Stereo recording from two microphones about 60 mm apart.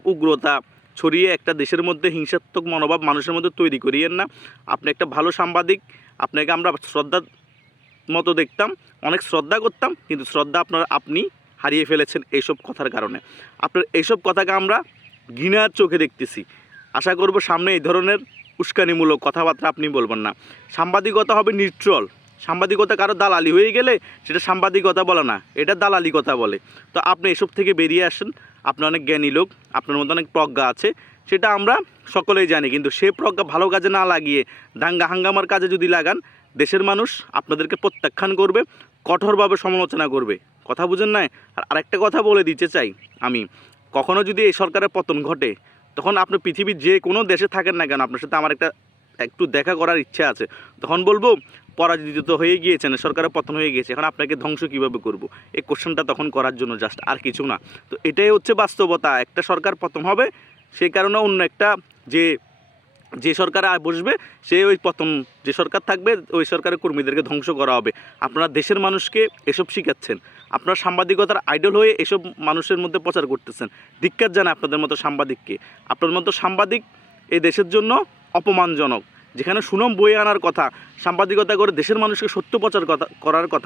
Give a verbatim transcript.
উগ্রতা ছড়িয়ে একটা দেশের মধ্যে হিংসাত্মক মনোভাব মানুষের মধ্যে তৈরি করিয়েন না। আপনি একটা ভালো সাংবাদিক, আপনাকে আমরা শ্রদ্ধার মতো দেখতাম, অনেক শ্রদ্ধা করতাম, কিন্তু শ্রদ্ধা আপনার আপনি হারিয়ে ফেলেছেন এইসব কথার কারণে। আপনার এইসব কথাকে আমরা ঘৃণার চোখে দেখতেছি। আশা করব সামনে এই ধরনের উস্কানিমূলক কথাবার্তা আপনি বলবেন না। সাংবাদিকতা হবে নিউট্রাল। সাংবাদিকতা কারো দালালি হয়ে গেলে সেটা সাংবাদিকতা বলে না, এটা দালালি কথা বলে। তো আপনি এসব থেকে বেরিয়ে আসেন। আপনি অনেক জ্ঞানী লোক, আপনার মধ্যে অনেক প্রজ্ঞা আছে, সেটা আমরা সকলেই জানি, কিন্তু সে প্রজ্ঞা ভালো কাজে না লাগিয়ে দাঙ্গা হাঙ্গামার কাজে যদি লাগান, দেশের মানুষ আপনাদেরকে প্রত্যাখ্যান করবে, কঠোরভাবে সমালোচনা করবে। কথা বুঝেন না? আর আরেকটা কথা বলে দিতে চাই আমি, কখনো যদি এই সরকারের পতন ঘটে, তখন আপনি পৃথিবীর যে কোনো দেশে থাকেন না কেন, আপনার সাথে আমার একটা একটু দেখা করার ইচ্ছা আছে। তখন বলবো পরাজিত হয়ে গিয়েছেন, সরকারের পতন হয়ে গিয়েছে, এখন আপনাকে ধ্বংস কীভাবে করব, এই কোশ্চেনটা তখন করার জন্য জাস্ট, আর কিছু না। তো এটাই হচ্ছে বাস্তবতা। একটা সরকার পতন হবে, সেই কারণে অন্য একটা যে যে সরকারে বসবে, সে ওই পতন যে সরকার থাকবে ওই সরকারের কর্মীদেরকে ধ্বংস করা হবে। আপনারা দেশের মানুষকে এসব শিখাচ্ছেন, আপনারা সাংবাদিকতার আইডল হয়ে এসব মানুষের মধ্যে প্রচার করতেছেন। ধিক্কার জানায় আপনাদের মতো সাংবাদিককে। আপনার মতো সাংবাদিক এই দেশের জন্য অপমানজনক। যেখানে সুনাম বয়ে আনার কথা, সাংবাদিকতা করে দেশের মানুষকে সত্য প্রচার কথা করার কথা,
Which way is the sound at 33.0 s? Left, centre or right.
Centre.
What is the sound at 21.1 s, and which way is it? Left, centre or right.
Speech, left.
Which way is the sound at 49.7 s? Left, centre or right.
Left.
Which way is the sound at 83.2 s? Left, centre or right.
Left.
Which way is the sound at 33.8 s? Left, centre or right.
Left.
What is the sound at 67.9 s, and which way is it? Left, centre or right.
Speech, left.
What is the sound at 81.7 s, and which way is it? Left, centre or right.
Speech, left.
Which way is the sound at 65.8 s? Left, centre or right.
Left.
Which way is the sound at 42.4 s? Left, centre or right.
Left.